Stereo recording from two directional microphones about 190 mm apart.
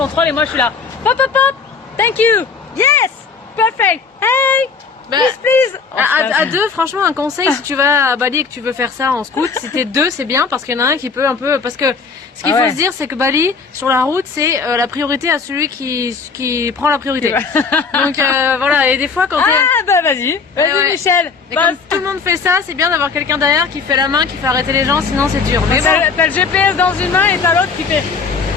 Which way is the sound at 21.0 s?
10° left (ahead or behind).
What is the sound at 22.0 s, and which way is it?
Speech, 15° right (ahead or behind).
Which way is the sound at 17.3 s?
10° left (ahead or behind).